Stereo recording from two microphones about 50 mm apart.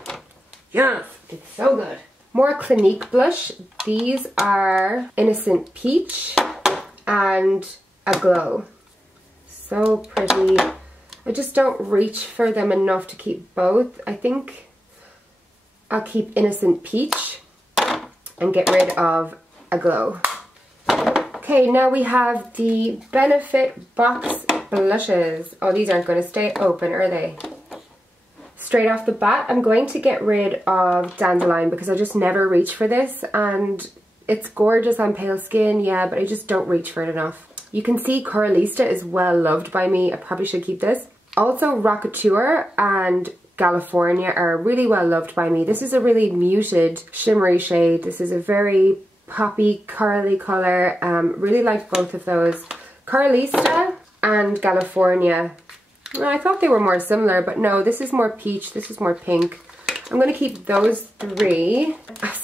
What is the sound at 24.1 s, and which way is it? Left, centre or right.
Speech, centre.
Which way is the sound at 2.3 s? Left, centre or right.
Right.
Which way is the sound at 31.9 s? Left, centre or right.
Right.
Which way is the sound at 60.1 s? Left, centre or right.
Right.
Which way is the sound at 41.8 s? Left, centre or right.
Right.